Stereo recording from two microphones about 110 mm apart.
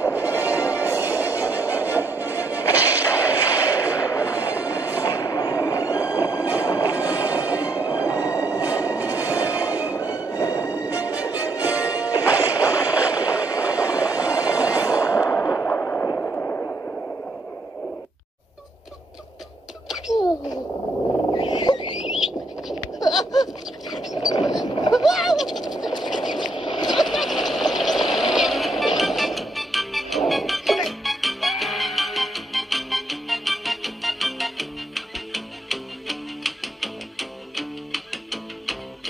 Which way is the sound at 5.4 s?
15° right (ahead or behind).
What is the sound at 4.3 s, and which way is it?
Music, 15° right (ahead or behind).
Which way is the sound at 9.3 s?
15° right (ahead or behind).